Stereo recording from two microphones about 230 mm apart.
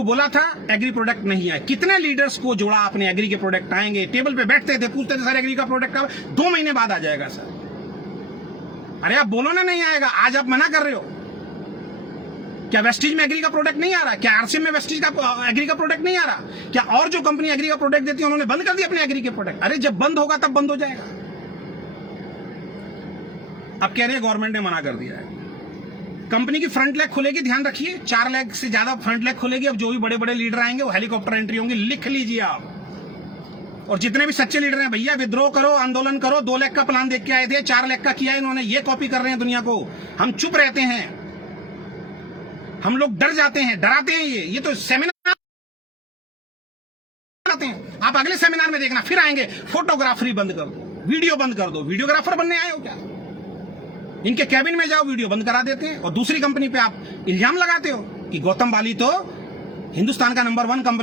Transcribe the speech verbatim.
बोला था agree product नहीं आए। कितने लीडर्स को जोड़ा आपने एग्री के प्रोडक्ट आएंगे? टेबल पे बैठते थे, पूछते थे सर एग्री का प्रोडक्ट कब? दो महीने बाद आ जाएगा सर। अरे आप बोलो ना नहीं आएगा, आज आप मना कर रहे हो। क्या वेस्टीज में एग्री का प्रोडक्ट नहीं आ रहा? क्या आरसीएम में वेस्टीज का एग्री का प्रोडक्ट नहीं आ रहा? क्या और जो कंपनी एग्री का प्रोडक्ट देती है उन्होंने बंद कर दिया अपने एग्री के प्रोडक्ट? अरे जब बंद होगा तब बंद हो जाएगा। अब कह रहे हैं गवर्नमेंट ने मना कर दिया है। कंपनी की फ्रंट लेग खुलेगी, ध्यान रखिए, चार लेग से ज्यादा फ्रंट लेग खुलेगी। अब जो भी बड़े बड़े लीडर आएंगे वो हेलीकॉप्टर एंट्री होंगी, लिख लीजिए आप। और जितने भी सच्चे लीडर हैं भैया, विद्रोह करो, आंदोलन करो। दो लेग का प्लान देख के आए थे, चार लेग का किया इन्होंने। ये कॉपी कर रहे हैं दुनिया को। हम चुप रहते हैं, हम लोग डर जाते हैं, डराते हैं। ये ये तो सेमिनार आते हैं। आप अगले सेमिनार में देखना फिर आएंगे, फोटोग्राफरी बंद कर दो, वीडियो बंद कर दो। वीडियोग्राफर बनने आए हो क्या? इनके कैबिन में जाओ, वीडियो बंद करा देते हैं। और दूसरी कंपनी पे आप इल्जाम लगाते हो कि गौतम बाली तो हिंदुस्तान का नंबर वन कंपनी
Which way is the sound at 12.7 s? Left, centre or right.
Right.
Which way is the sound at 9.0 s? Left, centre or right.
Right.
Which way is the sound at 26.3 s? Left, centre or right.
Right.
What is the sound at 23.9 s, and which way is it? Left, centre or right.
A man's voice, right.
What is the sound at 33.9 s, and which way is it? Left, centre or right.
A man's voice, right.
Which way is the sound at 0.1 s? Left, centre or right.
Right.